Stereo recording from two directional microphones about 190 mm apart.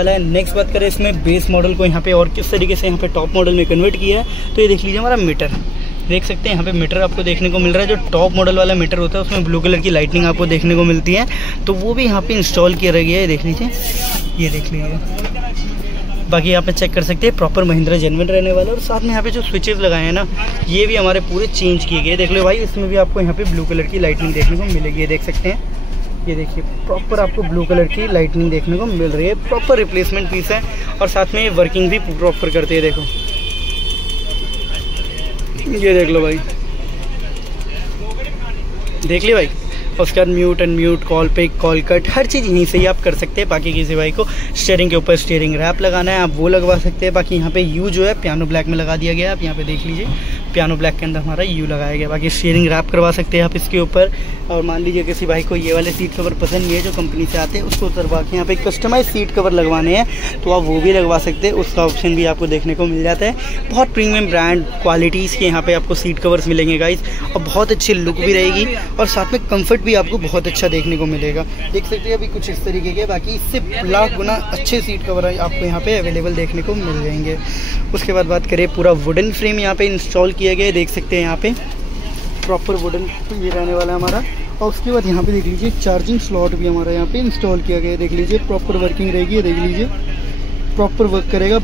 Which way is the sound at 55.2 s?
5° left (ahead or behind).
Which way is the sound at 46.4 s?
20° left (ahead or behind).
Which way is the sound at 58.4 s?
15° left (ahead or behind).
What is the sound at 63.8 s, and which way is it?
Speech, centre (ahead or behind).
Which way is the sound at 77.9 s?
10° left (ahead or behind).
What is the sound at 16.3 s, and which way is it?
Speech, 5° left (ahead or behind).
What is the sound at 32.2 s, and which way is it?
Speech, 10° right (ahead or behind).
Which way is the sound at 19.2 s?
Centre (ahead or behind).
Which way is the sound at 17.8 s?
35° left (ahead or behind).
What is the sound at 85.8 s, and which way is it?
Speech, 20° right (ahead or behind).